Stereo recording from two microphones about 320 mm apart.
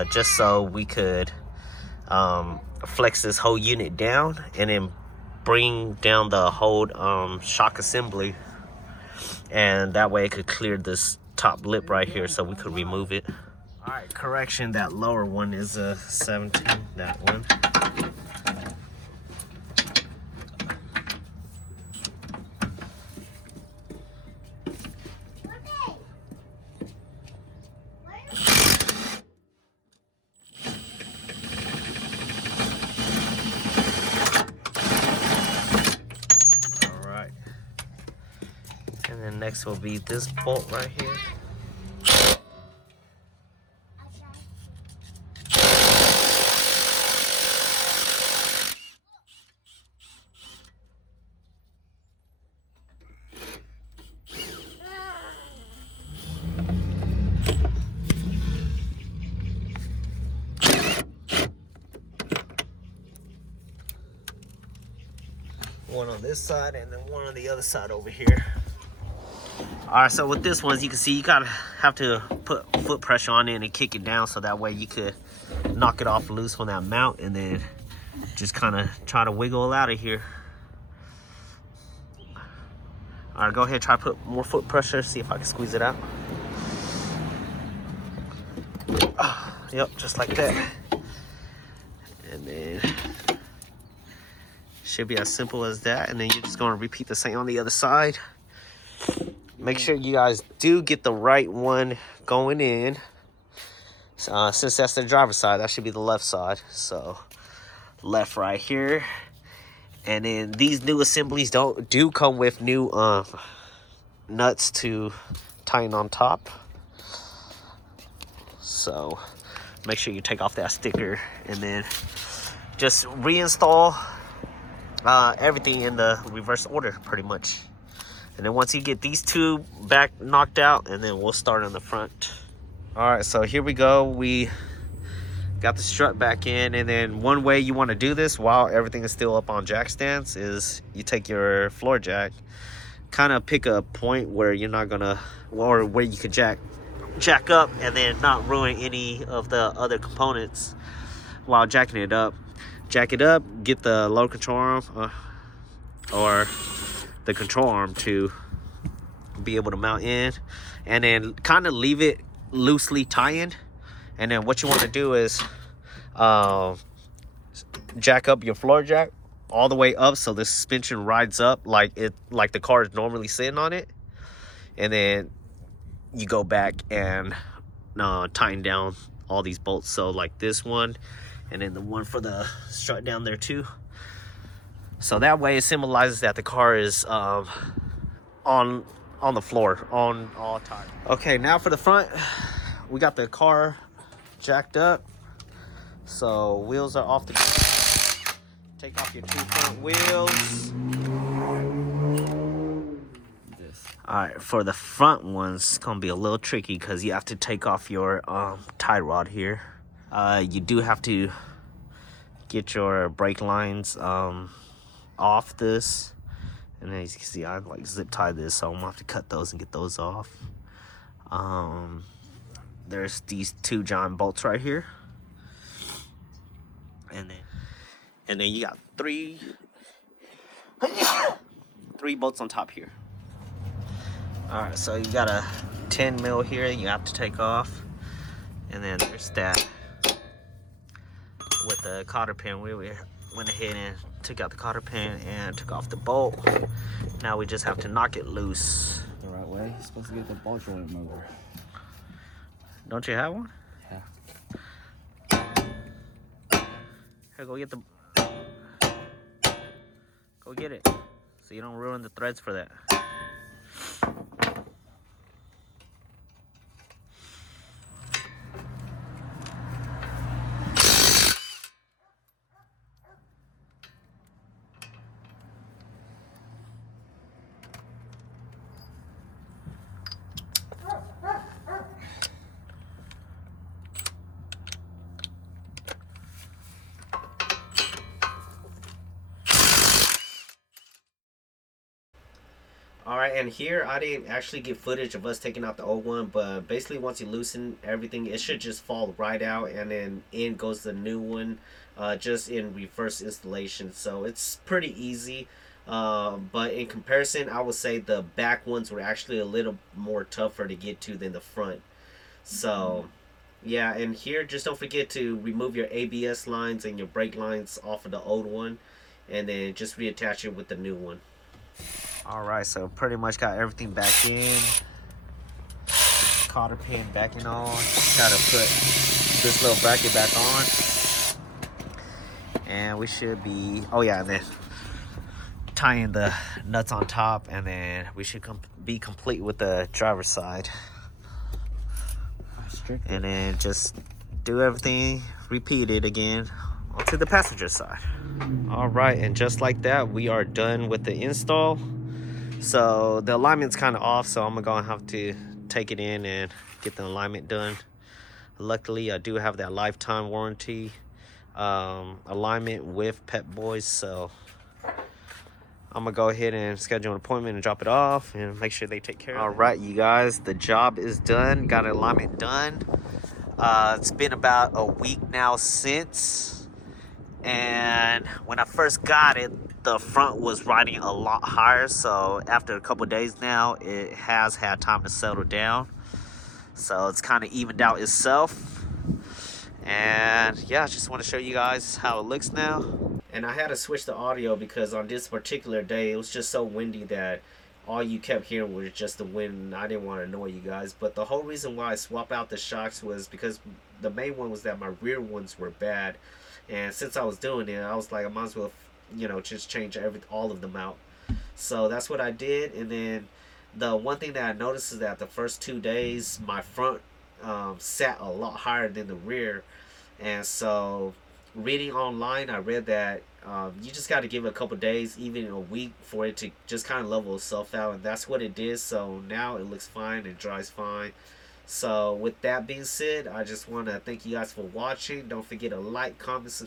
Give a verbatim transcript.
just so we could um, flex this whole unit down and then bring down the whole um, shock assembly, and that way it could clear this top lip right here so we could remove it. All right, correction, that lower one is a seventeen, that one. And then next will be this bolt right here. One on this side and then one on the other side over here. All right, so with this one, as you can see, you gotta have to put foot pressure on it and kick it down so that way you could knock it off loose from that mount and then just kind of try to wiggle out of here. All right, go ahead, try to put more foot pressure, see if I can squeeze it out. Oh, yep, just like that. And then should be as simple as that. And then you're just gonna repeat the same on the other side. Make sure you guys do get the right one going in. Uh, since that's the driver's side, that should be the left side. So left right here. And then these new assemblies don't do come with new uh, nuts to tighten on top. So make sure you take off that sticker and then just reinstall uh, everything in the reverse order pretty much. And then once you get these two back knocked out, and then we'll start on the front. All right, so here we go. We got the strut back in, and then one way you want to do this while everything is still up on jack stands is you take your floor jack, kind of pick a point where you're not gonna, or where you could jack jack up and then not ruin any of the other components while jacking it up. Jack it up, get the load control arm uh, or the control arm to be able to mount in, and then kind of leave it loosely tightened. And then what you want to do is uh, jack up your floor jack all the way up so the suspension rides up like it like the car is normally sitting on it, and then you go back and uh, tighten down all these bolts. So like this one, and then the one for the strut down there too. So that way it symbolizes that the car is um, on on the floor, on all time. Okay, now for the front, we got the car jacked up. So wheels are off the ground. Take off your two front wheels. All right, for the front ones, it's gonna be a little tricky because you have to take off your um, tie rod here. Uh, you do have to get your brake lines um, off this, and as you can see, I like zip tie this, so I'm gonna have to cut those and get those off. Um, there's these two giant bolts right here, and then and then you got three Three bolts on top here. Alright, so you got a ten mil here you have to take off. And then there's that. With the cotter pin, we went ahead and took out the cotter pin and took off the bolt. Now we just have to knock it loose. The right way. You're supposed to get the ball joint remover. Don't you have one? Yeah. Here, go get the... Go get it. So you don't ruin the threads for that. Alright, and here I didn't actually get footage of us taking out the old one, but basically once you loosen everything, it should just fall right out, and then in goes the new one, uh, just in reverse installation. So it's pretty easy, uh, but in comparison, I would say the back ones were actually a little more tougher to get to than the front. So yeah, and here just don't forget to remove your A B S lines and your brake lines off of the old one, and then just reattach it with the new one. Alright, so pretty much got everything back in. Cotter pin back in on. Gotta put this little bracket back on. And we should be, oh yeah, and then tying the nuts on top, and then we should com be complete with the driver's side. And then just do everything, repeat it again onto the passenger side. Alright, and just like that, we are done with the install. So the alignment's kind of off, so I'm gonna have to take it in and get the alignment done. Luckily, I do have that lifetime warranty um, alignment with Pep Boys, so I'm gonna go ahead and schedule an appointment and drop it off and make sure they take care of it. All right, you guys, the job is done. Got an alignment done. Uh, it's been about a week now since, and when I first got it, the front was riding a lot higher, so after a couple days now, it has had time to settle down. So it's kind of evened out itself. And yeah, I just want to show you guys how it looks now. And I had to switch the audio because on this particular day, it was just so windy that all you kept hearing was just the wind. I didn't want to annoy you guys, but the whole reason why I swapped out the shocks was because the main one was that my rear ones were bad. And since I was doing it, I was like, I might as well, you know, just change every all of them out. So that's what I did. And then the one thing that I noticed is that the first two days my front um, sat a lot higher than the rear. And so reading online, I read that um, you just got to give it a couple days, even a week, for it to just kind of level itself out. And that's what it did. So now it looks fine and dries fine. So with that being said, I just want to thank you guys for watching. Don't forget to like, comment, subscribe.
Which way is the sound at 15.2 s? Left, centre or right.
Left.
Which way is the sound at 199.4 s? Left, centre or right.
Centre.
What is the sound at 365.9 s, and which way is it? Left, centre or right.
Speech, centre.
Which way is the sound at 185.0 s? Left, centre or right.
Centre.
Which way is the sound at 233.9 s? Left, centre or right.
Centre.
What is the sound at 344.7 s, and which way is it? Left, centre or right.
Speech, centre.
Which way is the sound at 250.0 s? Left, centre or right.
Right.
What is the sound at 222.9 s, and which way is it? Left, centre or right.
Speech, centre.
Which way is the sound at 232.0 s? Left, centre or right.
Centre.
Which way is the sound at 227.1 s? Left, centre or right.
Centre.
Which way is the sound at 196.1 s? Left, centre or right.
Centre.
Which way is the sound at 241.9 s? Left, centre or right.
Centre.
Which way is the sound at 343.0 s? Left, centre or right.
Centre.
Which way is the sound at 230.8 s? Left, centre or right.
Centre.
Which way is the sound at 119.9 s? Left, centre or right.
Centre.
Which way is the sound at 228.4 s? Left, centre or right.
Centre.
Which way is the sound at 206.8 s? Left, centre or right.
Centre.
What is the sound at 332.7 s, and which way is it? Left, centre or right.
Speech, centre.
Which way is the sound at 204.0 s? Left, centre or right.
Centre.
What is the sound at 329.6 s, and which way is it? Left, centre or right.
Speech, centre.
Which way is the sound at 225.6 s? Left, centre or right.
Centre.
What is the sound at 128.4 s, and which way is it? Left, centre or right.
Speech, centre.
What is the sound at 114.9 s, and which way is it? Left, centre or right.
Speech, centre.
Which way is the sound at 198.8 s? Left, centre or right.
Centre.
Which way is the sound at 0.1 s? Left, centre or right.
Centre.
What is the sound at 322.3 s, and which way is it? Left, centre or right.
Speech, centre.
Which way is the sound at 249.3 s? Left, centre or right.
Right.